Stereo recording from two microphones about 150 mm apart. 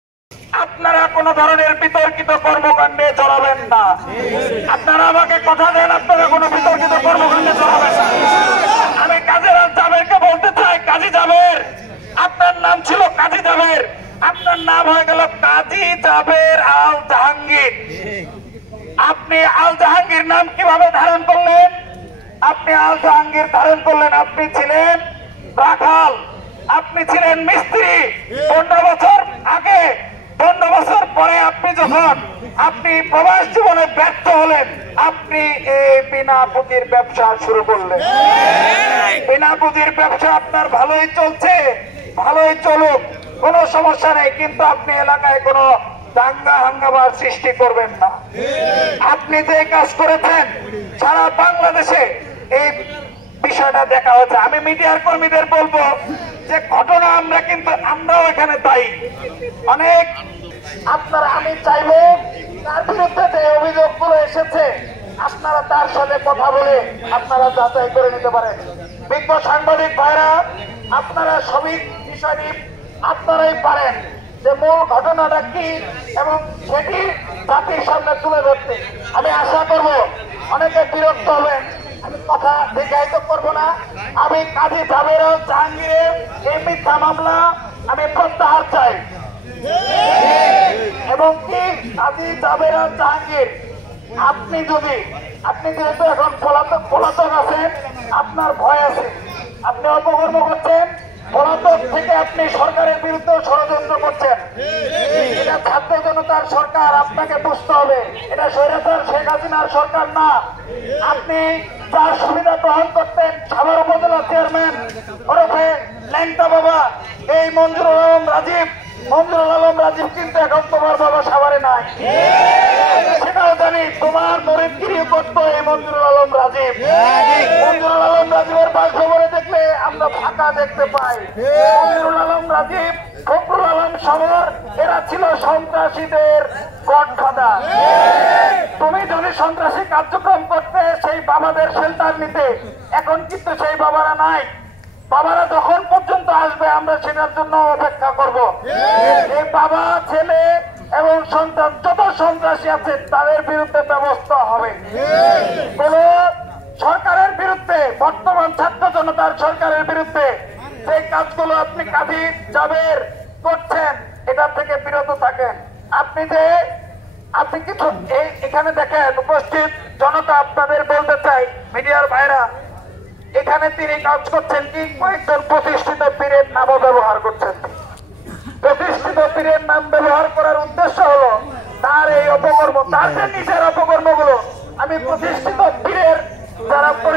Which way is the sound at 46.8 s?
50° left (ahead or behind).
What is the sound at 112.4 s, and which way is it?
Speech, 15° left (ahead or behind).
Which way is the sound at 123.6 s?
40° left (ahead or behind).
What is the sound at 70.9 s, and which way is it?
A man's voice, 35° left (ahead or behind).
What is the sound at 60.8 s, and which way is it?
A man's voice, 20° left (ahead or behind).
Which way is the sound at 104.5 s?
80° left.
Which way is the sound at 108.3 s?
45° left (ahead or behind).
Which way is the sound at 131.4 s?
15° left (ahead or behind).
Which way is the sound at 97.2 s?
40° left (ahead or behind).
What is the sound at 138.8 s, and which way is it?
Speech, 10° right (ahead or behind).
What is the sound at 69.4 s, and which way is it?
Speech, 40° left (ahead or behind).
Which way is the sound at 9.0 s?
50° left (ahead or behind).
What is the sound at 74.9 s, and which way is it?
A man's voice, 30° left (ahead or behind).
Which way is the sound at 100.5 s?
40° left (ahead or behind).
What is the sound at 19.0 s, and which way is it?
A man's voice, 45° left (ahead or behind).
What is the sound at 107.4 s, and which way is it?
Speech, 20° left (ahead or behind).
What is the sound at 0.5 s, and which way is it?
A man's voice, 45° left (ahead or behind).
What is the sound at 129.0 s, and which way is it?
A man's voice, 35° left (ahead or behind).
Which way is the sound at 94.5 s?
40° left (ahead or behind).